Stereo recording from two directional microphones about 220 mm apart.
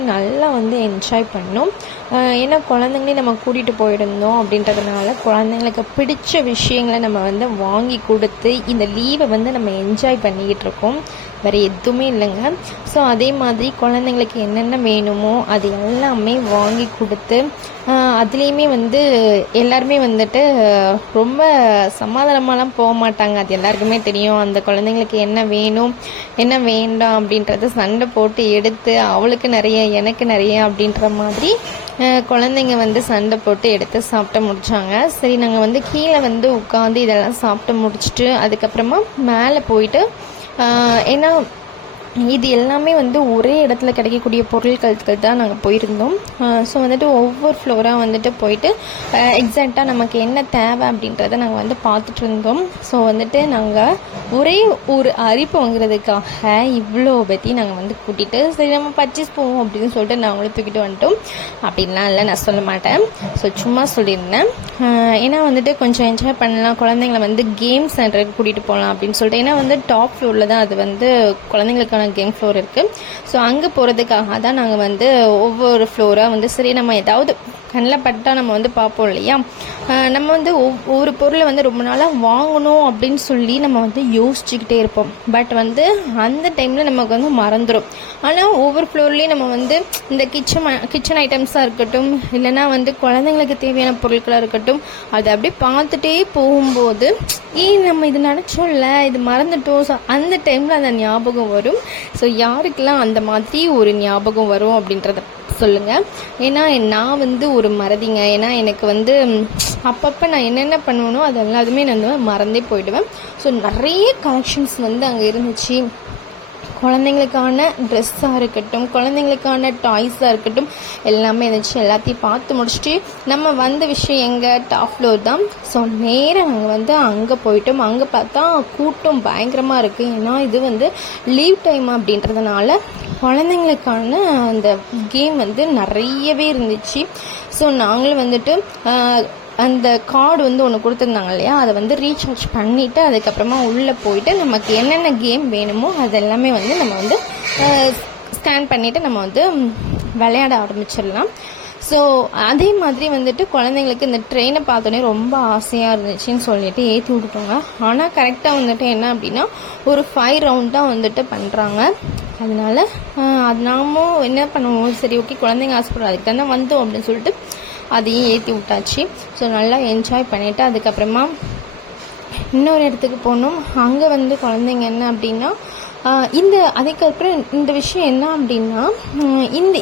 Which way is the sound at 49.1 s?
40° left (ahead or behind).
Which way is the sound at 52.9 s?
40° left (ahead or behind).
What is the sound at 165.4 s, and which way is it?
Speech, 40° left (ahead or behind).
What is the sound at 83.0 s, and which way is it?
A woman's voice, 40° left (ahead or behind).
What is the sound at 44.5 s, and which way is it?
A woman's voice, 40° left (ahead or behind).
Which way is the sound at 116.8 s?
35° left (ahead or behind).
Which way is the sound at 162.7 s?
40° left (ahead or behind).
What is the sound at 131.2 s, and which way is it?
Speech, 35° left (ahead or behind).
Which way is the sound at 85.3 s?
40° left (ahead or behind).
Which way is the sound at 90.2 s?
40° left (ahead or behind).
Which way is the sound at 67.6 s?
40° left (ahead or behind).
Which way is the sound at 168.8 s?
40° left (ahead or behind).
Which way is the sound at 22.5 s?
35° left (ahead or behind).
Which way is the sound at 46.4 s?
35° left (ahead or behind).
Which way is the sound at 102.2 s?
45° left (ahead or behind).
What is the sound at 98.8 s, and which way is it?
Speech, 45° left (ahead or behind).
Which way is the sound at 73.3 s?
40° left (ahead or behind).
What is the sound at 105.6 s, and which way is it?
A woman's voice, 45° left (ahead or behind).